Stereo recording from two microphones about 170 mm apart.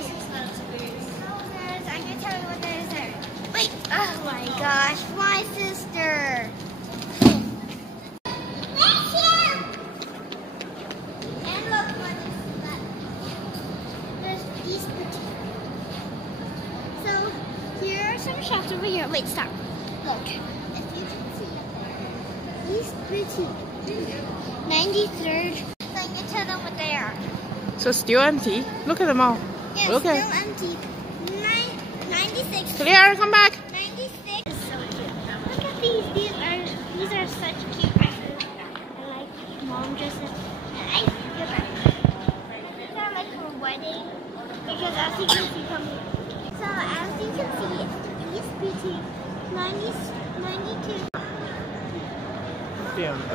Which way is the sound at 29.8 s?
45° left (ahead or behind).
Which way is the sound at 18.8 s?
20° left (ahead or behind).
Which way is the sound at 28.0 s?
5° left (ahead or behind).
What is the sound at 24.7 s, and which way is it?
A child's voice, 45° left (ahead or behind).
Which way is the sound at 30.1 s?
55° left (ahead or behind).